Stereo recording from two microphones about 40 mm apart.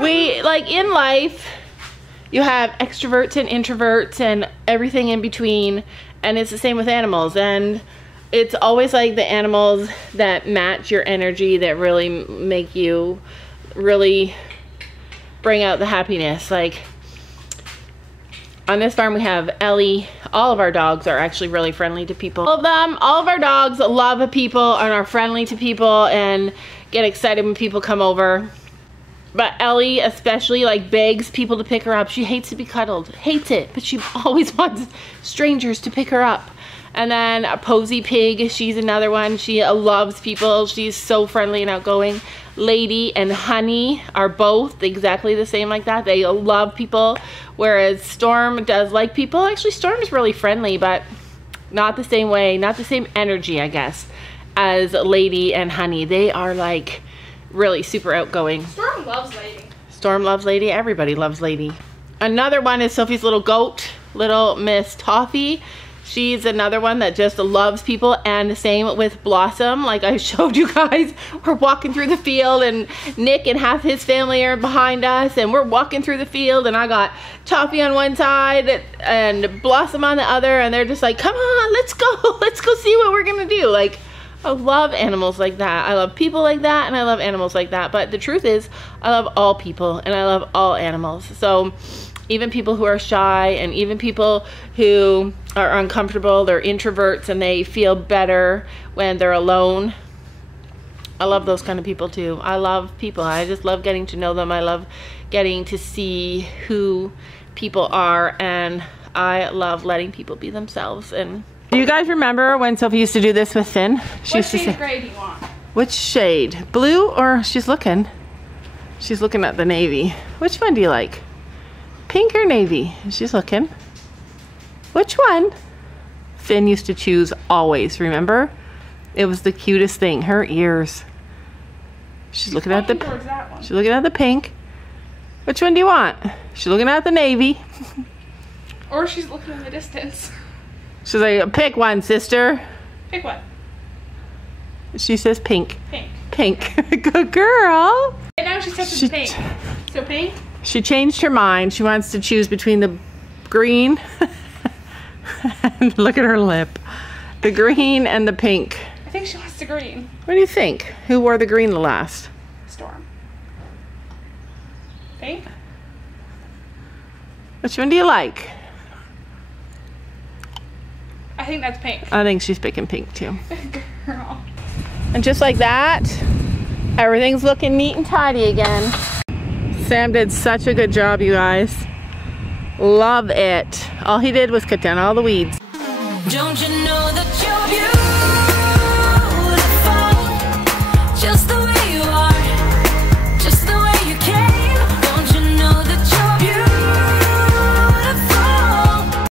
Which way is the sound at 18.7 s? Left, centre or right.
Centre.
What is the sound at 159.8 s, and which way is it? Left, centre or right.
Speech, centre.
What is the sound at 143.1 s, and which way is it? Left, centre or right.
A woman's voice, centre.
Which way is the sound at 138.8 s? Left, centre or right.
Centre.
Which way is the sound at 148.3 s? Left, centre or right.
Centre.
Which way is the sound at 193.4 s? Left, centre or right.
Centre.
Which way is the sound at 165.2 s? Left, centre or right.
Centre.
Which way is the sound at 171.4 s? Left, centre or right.
Centre.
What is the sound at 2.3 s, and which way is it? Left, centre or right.
A woman's voice, centre.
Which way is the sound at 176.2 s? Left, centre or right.
Left.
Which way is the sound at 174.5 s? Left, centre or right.
Left.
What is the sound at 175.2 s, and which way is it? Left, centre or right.
Speech, centre.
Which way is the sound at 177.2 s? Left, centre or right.
Centre.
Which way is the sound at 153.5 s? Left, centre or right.
Centre.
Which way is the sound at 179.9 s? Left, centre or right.
Centre.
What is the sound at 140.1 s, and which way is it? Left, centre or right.
A woman's voice, centre.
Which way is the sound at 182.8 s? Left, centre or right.
Centre.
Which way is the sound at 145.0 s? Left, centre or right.
Centre.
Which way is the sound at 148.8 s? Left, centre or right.
Centre.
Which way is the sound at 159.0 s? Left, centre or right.
Centre.